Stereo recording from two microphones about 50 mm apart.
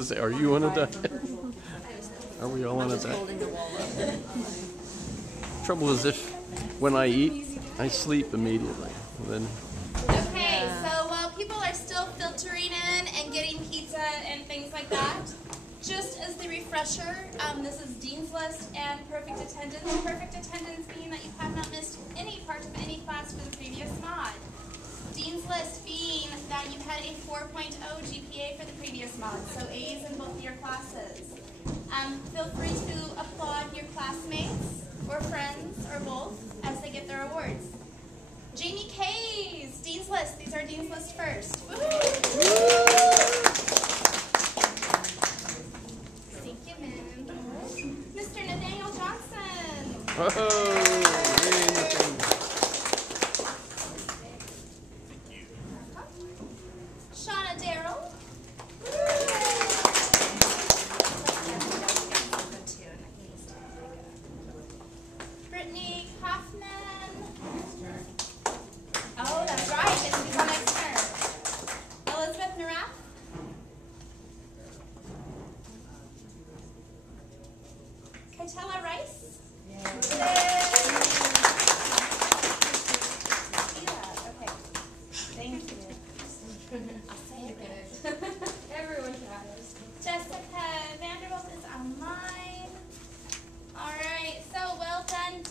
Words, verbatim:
Are you on a diet? Are we all on a diet? Trouble is, if when I eat, I sleep immediately. Then. Okay, so while people are still filtering in and getting pizza and things like that, just as the refresher, um, this is Dean's List and perfect attendance. Perfect attendance meaning that you have not missed any part of any class for the previous mod. Dean's List being that you had a four point oh G P A for the previous mod, so A's in both of your classes. Um, feel free to applaud your classmates or friends or both as they get their awards. Jamie K's Dean's List. These are Dean's List first. Woo! Thank you, man. Mister Nathaniel Johnson. Whoa!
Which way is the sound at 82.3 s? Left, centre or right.
Centre.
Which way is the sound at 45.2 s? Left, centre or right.
Right.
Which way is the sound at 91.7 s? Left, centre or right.
Left.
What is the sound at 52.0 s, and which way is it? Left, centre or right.
Clapping, right.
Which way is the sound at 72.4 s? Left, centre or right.
Centre.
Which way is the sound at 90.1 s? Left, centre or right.
Centre.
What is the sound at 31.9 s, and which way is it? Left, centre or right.
Speech, left.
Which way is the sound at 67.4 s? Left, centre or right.
Centre.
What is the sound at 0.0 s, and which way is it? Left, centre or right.
Speech, right.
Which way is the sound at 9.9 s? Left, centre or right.
Centre.